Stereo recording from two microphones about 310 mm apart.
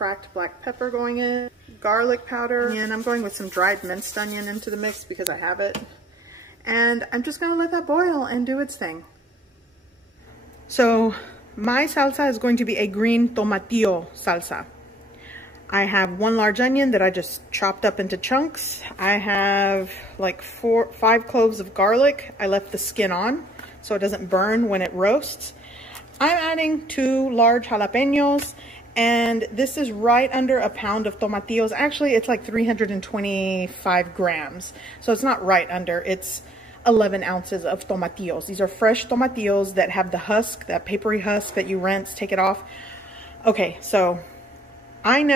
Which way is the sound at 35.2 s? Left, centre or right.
Centre.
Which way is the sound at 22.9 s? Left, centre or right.
Centre.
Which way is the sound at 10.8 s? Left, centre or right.
Centre.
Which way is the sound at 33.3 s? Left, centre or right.
Left.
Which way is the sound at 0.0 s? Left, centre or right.
Centre.